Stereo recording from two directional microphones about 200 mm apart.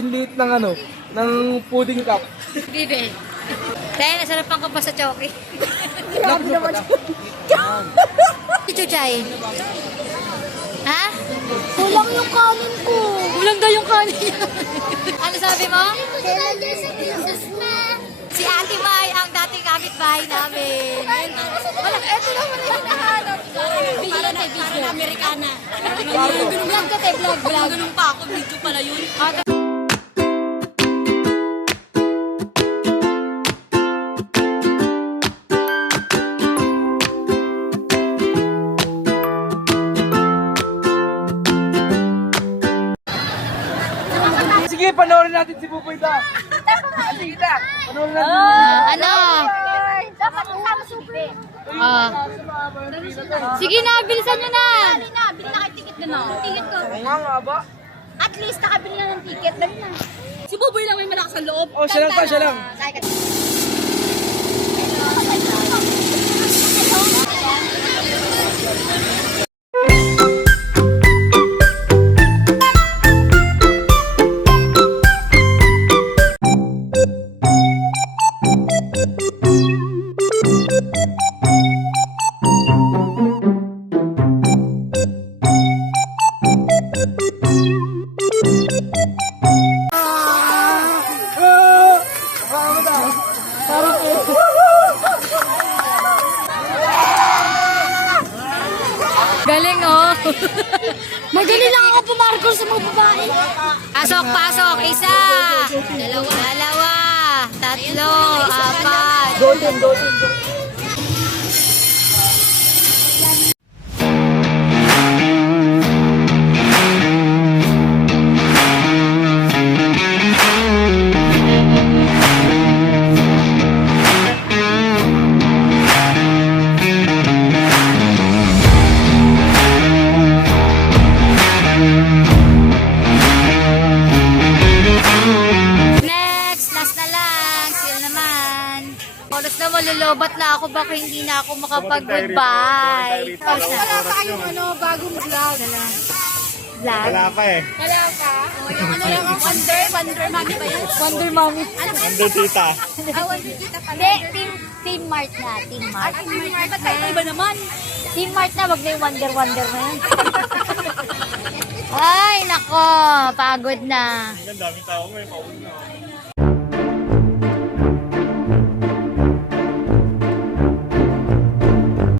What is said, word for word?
Liit ng ano, ng pudding cup. Hindi din. Dahil nasarapan ko pa sa choki. Grabe naman siya. Si Chuchay. Ha? Kulang yung kanin ko. Kulang daw yung kanin. Ano sabi mo? Si Ate Mai ang dating kapitbahay namin. Wala, eto naman yung hinahanap ko. Para na video. Amerikana. Vlog ka tayo, vlog, vlog. Ganun pa ako, video pala yun. Sige, panoorin natin si Buboy da. Sige da, panoorin natin. Uh, ano? Dapat kasama subi. Ah. Sige na, bilisan nyo na. Dali na, bili na kayo ticket na. Ticket ko. Oo nga nga ba? At least nakabili na ng ticket. Dali na. Si Buboy lang may malakas sa loob. Oh, siya lang pa, siya lang. Galing oh. Magaling lang ako pumarkol sa mga babae. Pasok, pasok. Isa. Dalawa. Dalawa. Tatlo. Apat. Golden, golden. Oras na malulubat na ako, baka hindi na ako makapag-goodbye. Tapos wala pa kayong ano, bagong vlog. Vlog? Wala pa eh. Wala pa? O, yung ano lang ang Wonder, Wonder Mommy ba yun? Wonder Mommy. Wonder Tita. Ah, Wonder Tita pala. Hindi, Team, team Mart na, Team Mart. Ah, Team Mart. Ba't tayo iba naman? Team Mart na, wag na yung Wonder Wonder na yun. Ay, nako, pagod na. Ang daming tao, may pagod na.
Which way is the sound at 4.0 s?
5° left (ahead or behind).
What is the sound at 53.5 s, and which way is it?
A child's voice, centre (ahead or behind).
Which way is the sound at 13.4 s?
5° right (ahead or behind).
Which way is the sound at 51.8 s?
5° right (ahead or behind).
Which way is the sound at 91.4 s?
50° right (ahead or behind).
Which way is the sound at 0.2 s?
25° right (ahead or behind).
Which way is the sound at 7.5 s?
20° right (ahead or behind).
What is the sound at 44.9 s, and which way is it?
A child's voice, 5° left (ahead or behind).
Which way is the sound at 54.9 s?
65° right (ahead or behind).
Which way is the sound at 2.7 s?
25° left (ahead or behind).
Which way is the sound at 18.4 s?
10° left (ahead or behind).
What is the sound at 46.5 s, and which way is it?
A woman's voice, 55° right (ahead or behind).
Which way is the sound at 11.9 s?
25° right (ahead or behind).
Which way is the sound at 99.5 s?
Centre (ahead or behind).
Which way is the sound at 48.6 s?
15° right (ahead or behind).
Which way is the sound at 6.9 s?
25° right (ahead or behind).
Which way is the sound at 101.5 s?
65° right (ahead or behind).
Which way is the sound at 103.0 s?
60° right (ahead or behind).